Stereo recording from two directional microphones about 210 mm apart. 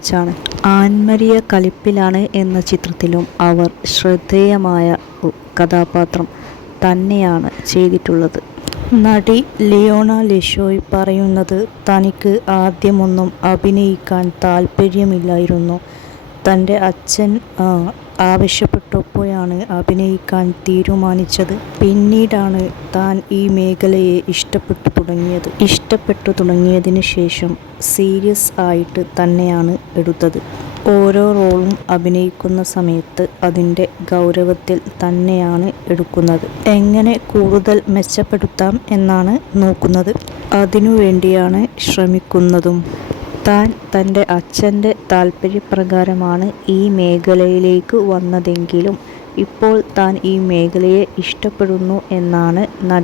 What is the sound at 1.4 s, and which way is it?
Speech, 55° left (ahead or behind).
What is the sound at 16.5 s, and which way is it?
Speech, 60° left (ahead or behind).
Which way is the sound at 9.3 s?
55° left (ahead or behind).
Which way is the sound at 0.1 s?
55° left (ahead or behind).